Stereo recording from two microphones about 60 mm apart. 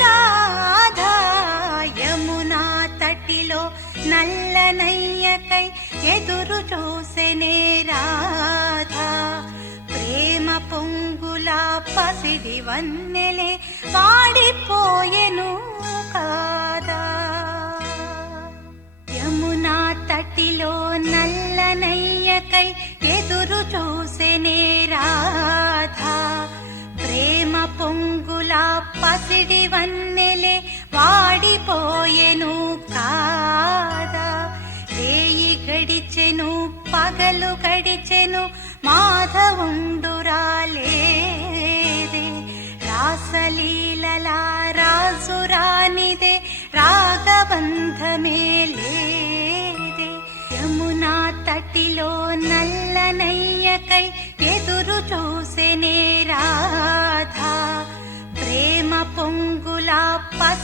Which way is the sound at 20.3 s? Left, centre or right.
Right.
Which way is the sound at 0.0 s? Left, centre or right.
Right.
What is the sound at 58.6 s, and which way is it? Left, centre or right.
Music, right.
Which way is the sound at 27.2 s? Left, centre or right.
Right.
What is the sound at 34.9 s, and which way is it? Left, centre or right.
Music, right.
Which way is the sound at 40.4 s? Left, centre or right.
Right.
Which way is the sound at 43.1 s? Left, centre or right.
Right.